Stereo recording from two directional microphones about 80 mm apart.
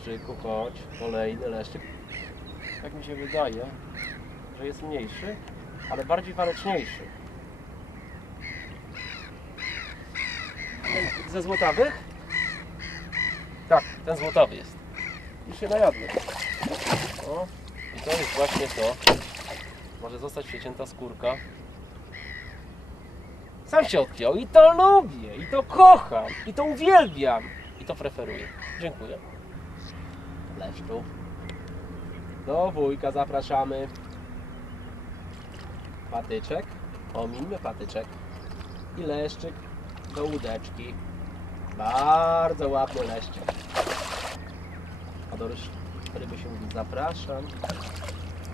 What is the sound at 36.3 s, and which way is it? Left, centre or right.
Speech, centre.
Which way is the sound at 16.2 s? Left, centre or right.
Centre.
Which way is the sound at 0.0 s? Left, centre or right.
Centre.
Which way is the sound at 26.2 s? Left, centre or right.
Centre.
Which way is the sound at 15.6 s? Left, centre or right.
Centre.